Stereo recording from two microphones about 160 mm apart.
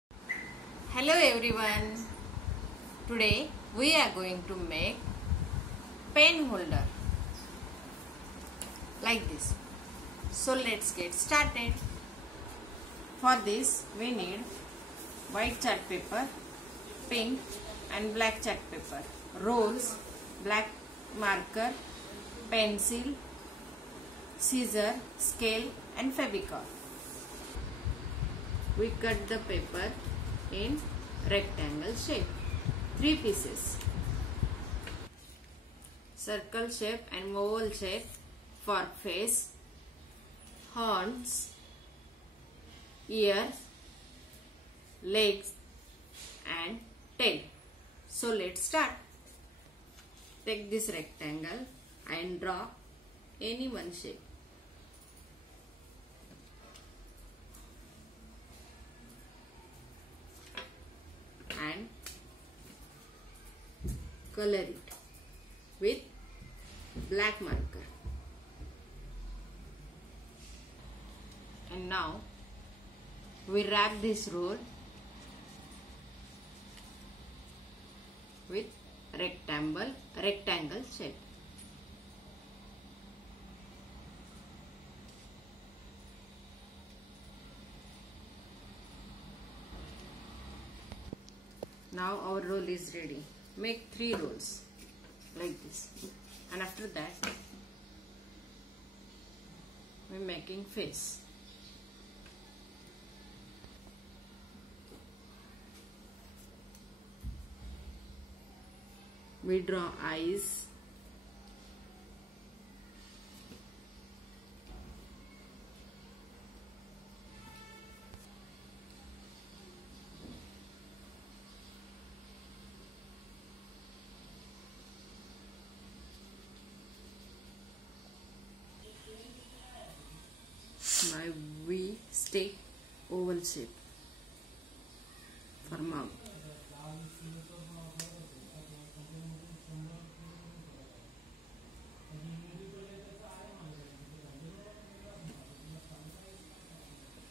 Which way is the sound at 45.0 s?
10° left (ahead or behind).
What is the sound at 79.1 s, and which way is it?
A woman's voice, 15° left (ahead or behind).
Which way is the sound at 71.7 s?
15° left (ahead or behind).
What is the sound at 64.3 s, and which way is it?
A woman's voice, 20° left (ahead or behind).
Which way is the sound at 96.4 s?
10° left (ahead or behind).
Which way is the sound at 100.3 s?
15° left (ahead or behind).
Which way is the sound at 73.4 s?
15° left (ahead or behind).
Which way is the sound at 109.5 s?
20° left (ahead or behind).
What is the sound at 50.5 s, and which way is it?
A woman's voice, 10° left (ahead or behind).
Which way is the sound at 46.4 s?
10° left (ahead or behind).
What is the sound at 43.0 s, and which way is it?
A woman's voice, 15° left (ahead or behind).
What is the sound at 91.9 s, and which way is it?
A woman's voice, 15° left (ahead or behind).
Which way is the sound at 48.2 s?
5° left (ahead or behind).